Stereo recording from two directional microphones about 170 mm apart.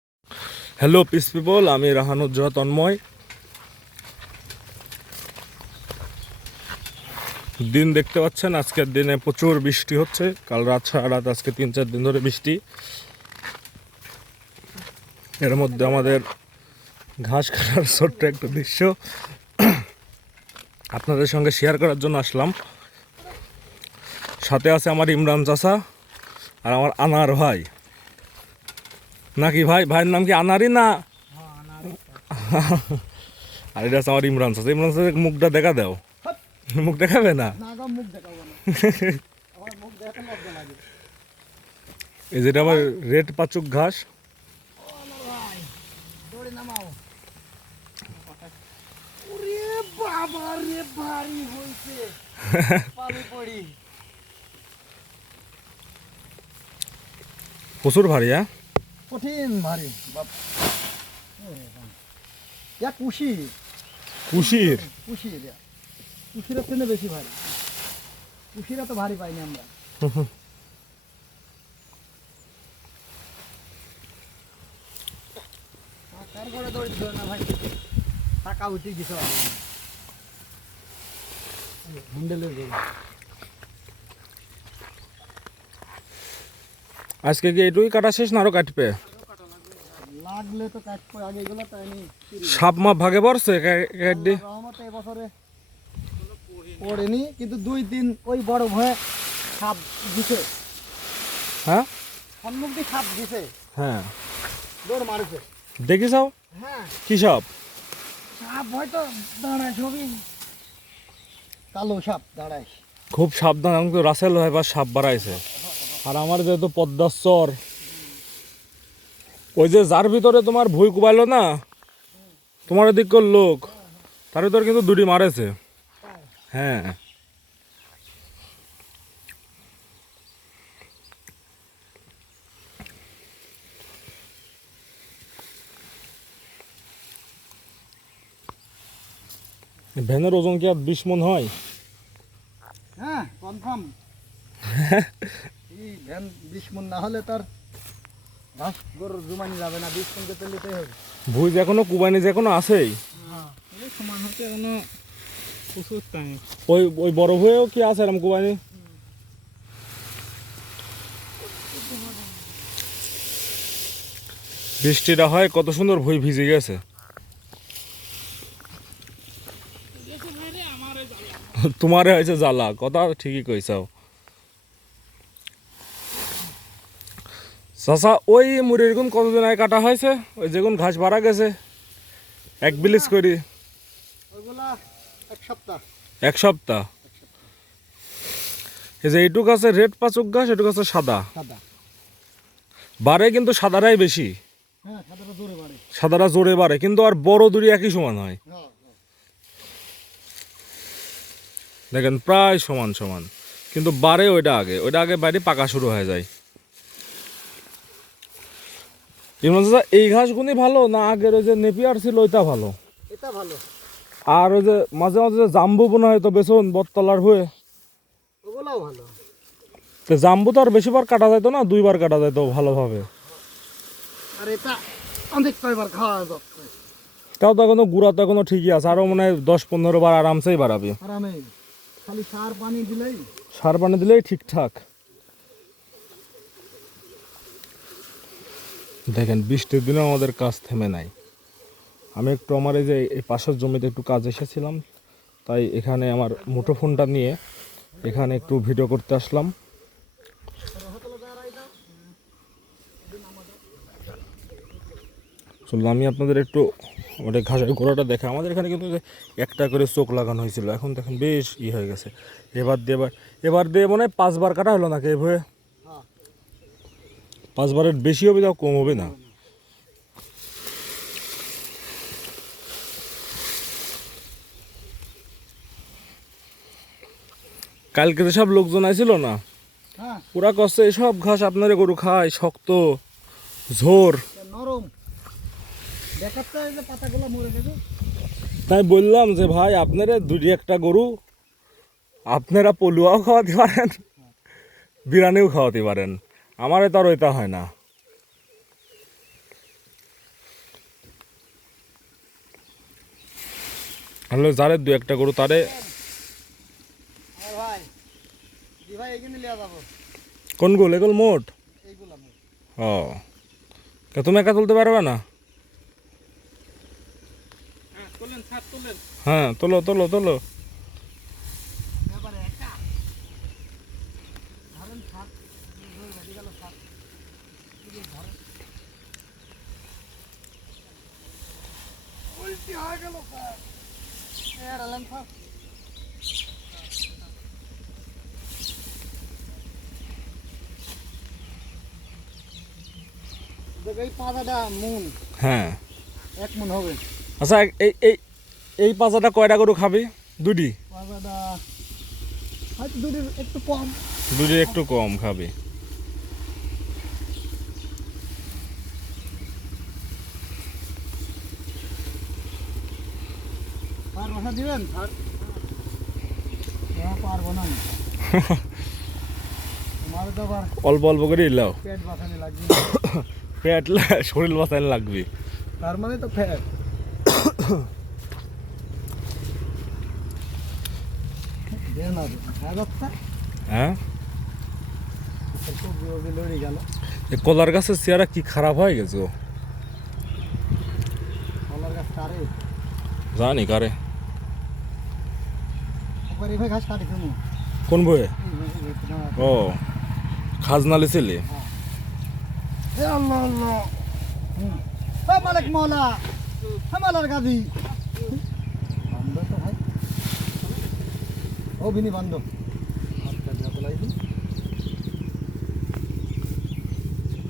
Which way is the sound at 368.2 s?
10° right (ahead or behind).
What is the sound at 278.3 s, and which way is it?
Speech, 15° right (ahead or behind).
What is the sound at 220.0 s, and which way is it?
Speech, centre (ahead or behind).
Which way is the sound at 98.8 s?
10° left (ahead or behind).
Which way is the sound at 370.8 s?
20° right (ahead or behind).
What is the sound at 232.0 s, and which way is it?
Speech, 30° right (ahead or behind).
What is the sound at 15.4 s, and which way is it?
Speech, 20° right (ahead or behind).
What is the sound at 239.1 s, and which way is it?
Speech, centre (ahead or behind).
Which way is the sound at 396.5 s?
20° right (ahead or behind).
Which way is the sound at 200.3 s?
70° left (ahead or behind).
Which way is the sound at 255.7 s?
25° left (ahead or behind).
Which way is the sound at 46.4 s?
10° left (ahead or behind).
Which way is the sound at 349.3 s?
10° right (ahead or behind).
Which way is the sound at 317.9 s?
75° left (ahead or behind).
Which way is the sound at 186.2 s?
10° right (ahead or behind).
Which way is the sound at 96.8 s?
Centre (ahead or behind).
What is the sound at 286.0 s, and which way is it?
Speech, 75° right (ahead or behind).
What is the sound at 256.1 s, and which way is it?
Speech, 5° left (ahead or behind).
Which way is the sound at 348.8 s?
25° right (ahead or behind).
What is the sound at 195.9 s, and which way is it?
A man's voice, 15° right (ahead or behind).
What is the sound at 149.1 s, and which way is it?
Speech, 10° left (ahead or behind).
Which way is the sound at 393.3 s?
Centre (ahead or behind).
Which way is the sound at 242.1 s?
15° left (ahead or behind).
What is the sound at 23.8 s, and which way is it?
Speech, 15° right (ahead or behind).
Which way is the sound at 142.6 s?
5° right (ahead or behind).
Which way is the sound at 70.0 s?
20° right (ahead or behind).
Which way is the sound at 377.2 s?
25° left (ahead or behind).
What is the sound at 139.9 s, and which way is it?
Speech, 25° right (ahead or behind).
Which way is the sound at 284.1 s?
10° right (ahead or behind).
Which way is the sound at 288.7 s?
40° right (ahead or behind).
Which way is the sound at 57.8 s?
10° right (ahead or behind).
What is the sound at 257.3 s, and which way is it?
Speech, 10° right (ahead or behind).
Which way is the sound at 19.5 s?
20° right (ahead or behind).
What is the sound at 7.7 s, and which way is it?
Speech, 15° right (ahead or behind).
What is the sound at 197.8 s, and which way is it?
Speech, 5° right (ahead or behind).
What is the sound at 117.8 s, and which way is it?
Sizzle, 50° right (ahead or behind).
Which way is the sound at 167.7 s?
50° right (ahead or behind).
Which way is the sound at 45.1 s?
45° left (ahead or behind).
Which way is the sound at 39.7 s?
10° right (ahead or behind).